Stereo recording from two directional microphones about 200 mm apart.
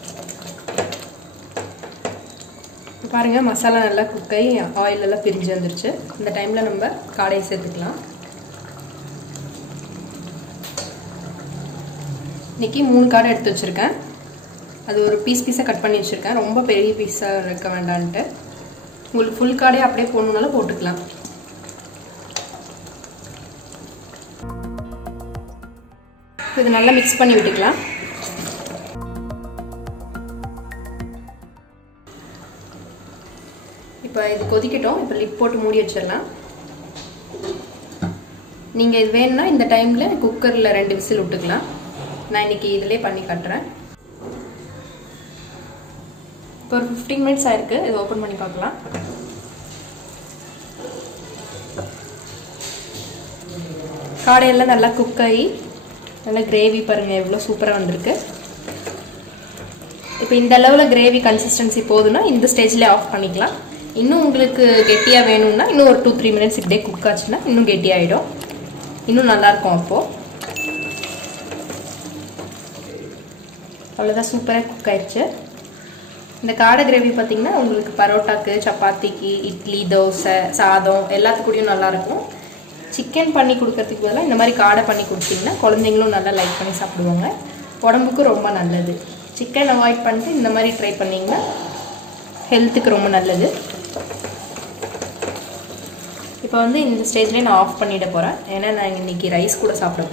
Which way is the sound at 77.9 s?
45° left (ahead or behind).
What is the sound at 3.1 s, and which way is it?
A woman's voice, 45° left (ahead or behind).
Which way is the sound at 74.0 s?
40° left (ahead or behind).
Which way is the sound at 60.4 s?
35° left (ahead or behind).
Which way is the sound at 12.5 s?
45° left (ahead or behind).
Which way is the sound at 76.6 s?
45° left (ahead or behind).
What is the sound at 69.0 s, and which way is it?
A woman's voice, 45° left (ahead or behind).